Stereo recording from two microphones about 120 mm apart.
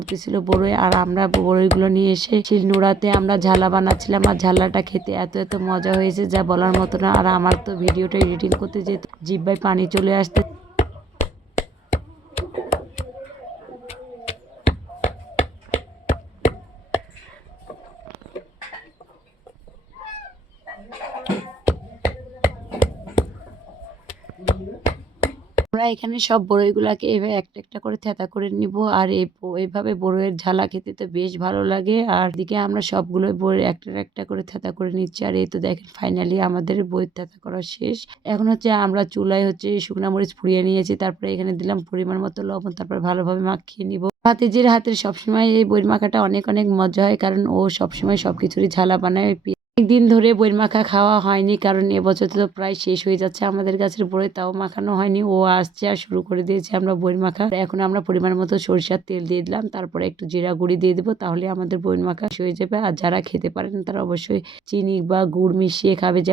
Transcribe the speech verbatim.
হতেছিল বড়ই, আর আমরা বড়ইগুলো নিয়ে এসে শিলনোড়াতে আমরা ঝালা বানাচ্ছিলাম। আর ঝালাটা খেতে এত এত মজা হয়েছে যা বলার মতো না। আর আমার তো ভিডিওটা এডিটিং করতে যেত জিহ্বায় পানি চলে আসতে। আমরা এখানে সব বড়ইগুলাকে এভাবে একটা একটা করে থেতা করে নিব। আর এইভাবে বড়ইয়ের ঝালা খেতে তো বেশ ভালো লাগে। আর দিকে আমরা সবগুলো বড়ই একটা একটা করে থেতা করে নিচ্ছি। আর এই তো দেখেন ফাইনালি আমাদের বই থেতা করা শেষ। এখন হচ্ছে আমরা চুলায় হচ্ছে শুকনা মরিচ পুড়িয়ে নিয়েছি, তারপরে এখানে দিলাম পরিমাণ মতো লবণ, তারপর ভালোভাবে মাখিয়ে নিব। ভাতিজির হাতের সবসময় এই বই মাখাটা অনেক অনেক মজা হয়, কারণ ও সবসময় সবকিছুরই ঝালা বানায়। একদিন ধরে বই মাখা খাওয়া হয়নি, কারণ এবছর তো প্রায় শেষ হয়ে যাচ্ছে আমাদের গাছের বই, তাও মাখানো হয়নি। ও আসছে আর শুরু করে দিয়েছে আমরা বই মাখা। এখন আমরা পরিমাণ মতো সরিষার তেল দিয়ে দিলাম, তারপরে একটু জিরা গুঁড়ি দিয়ে দিব, তাহলে আমাদের বই মাখা হয়ে যাবে। আর যারা খেতে পারেন তারা অবশ্যই চিনি বা গুড় মিশিয়ে খাবে।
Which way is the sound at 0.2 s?
35° right (ahead or behind).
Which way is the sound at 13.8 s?
55° left (ahead or behind).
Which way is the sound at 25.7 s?
45° right (ahead or behind).